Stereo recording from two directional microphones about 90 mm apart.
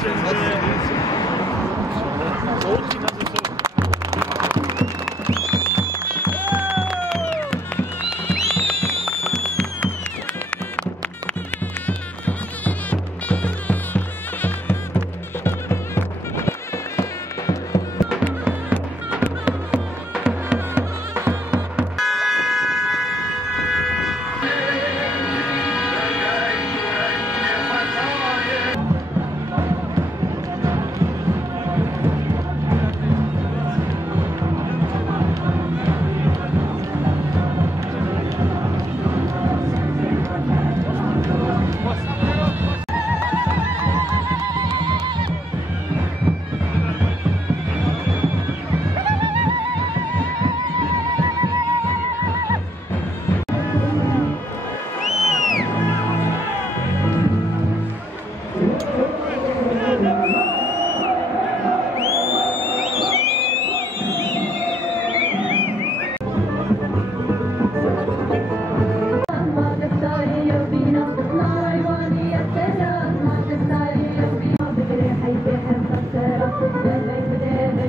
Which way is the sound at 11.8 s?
15° left (ahead or behind).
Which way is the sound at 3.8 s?
30° right (ahead or behind).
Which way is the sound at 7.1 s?
10° left (ahead or behind).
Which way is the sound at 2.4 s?
45° right (ahead or behind).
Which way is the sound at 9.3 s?
10° left (ahead or behind).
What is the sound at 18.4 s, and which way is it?
Music, 15° right (ahead or behind).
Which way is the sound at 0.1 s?
45° left (ahead or behind).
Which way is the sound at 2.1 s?
30° right (ahead or behind).